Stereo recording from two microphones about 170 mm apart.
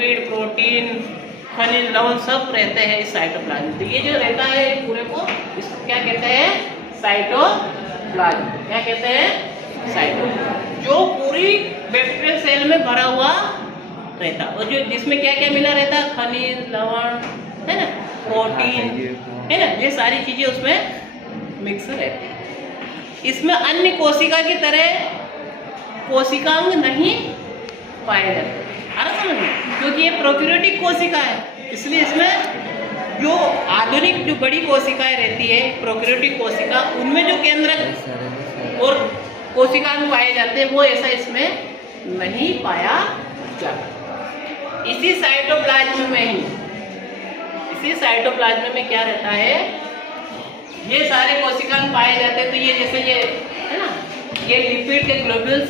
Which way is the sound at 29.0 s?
35° right (ahead or behind).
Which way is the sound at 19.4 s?
35° right (ahead or behind).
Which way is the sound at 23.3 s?
35° right (ahead or behind).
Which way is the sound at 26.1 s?
30° right (ahead or behind).